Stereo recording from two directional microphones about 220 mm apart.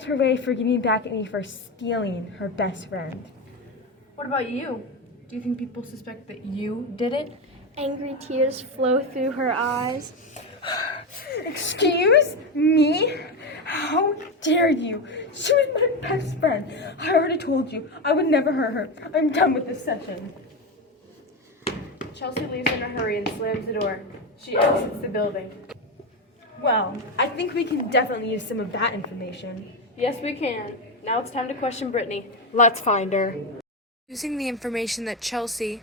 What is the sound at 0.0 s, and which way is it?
A woman's voice, 55° left (ahead or behind).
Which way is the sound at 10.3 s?
25° left (ahead or behind).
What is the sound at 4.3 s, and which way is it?
A woman's voice, 30° left (ahead or behind).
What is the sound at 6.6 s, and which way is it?
A woman's voice, 20° left (ahead or behind).